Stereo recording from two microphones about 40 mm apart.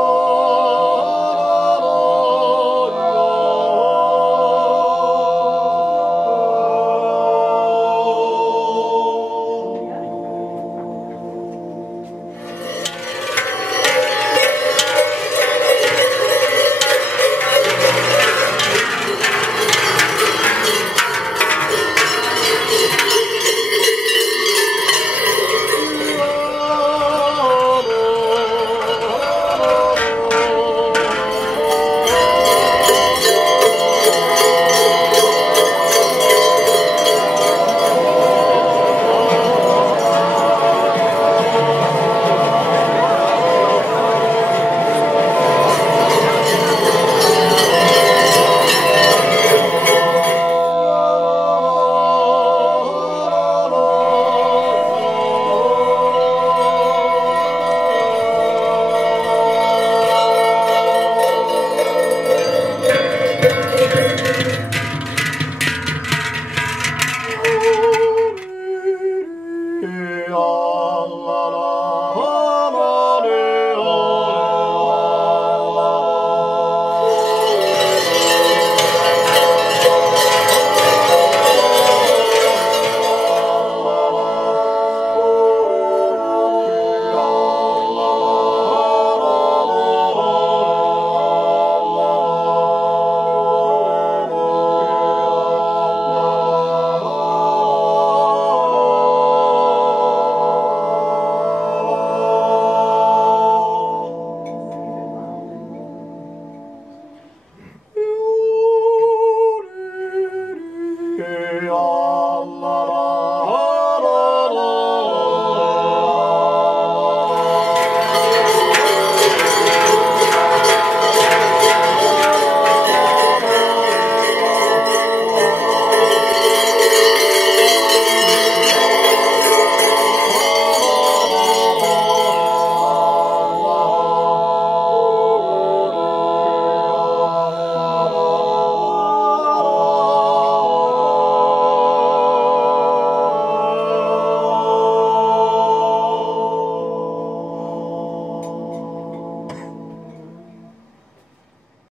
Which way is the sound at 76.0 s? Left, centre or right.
Centre.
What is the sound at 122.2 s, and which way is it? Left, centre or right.
Music, centre.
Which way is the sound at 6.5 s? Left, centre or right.
Centre.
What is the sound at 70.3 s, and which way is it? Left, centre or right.
Mantra, centre.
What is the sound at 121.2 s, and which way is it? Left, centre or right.
Music, centre.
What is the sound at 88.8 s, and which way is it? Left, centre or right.
Music, centre.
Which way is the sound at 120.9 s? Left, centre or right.
Centre.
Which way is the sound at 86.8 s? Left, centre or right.
Centre.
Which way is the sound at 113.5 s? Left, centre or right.
Centre.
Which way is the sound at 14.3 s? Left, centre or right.
Left.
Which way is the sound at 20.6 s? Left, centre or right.
Centre.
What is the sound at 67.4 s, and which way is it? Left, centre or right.
Music, centre.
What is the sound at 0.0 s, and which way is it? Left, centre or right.
Music, centre.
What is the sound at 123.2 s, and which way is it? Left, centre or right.
Music, right.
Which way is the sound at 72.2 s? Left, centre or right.
Centre.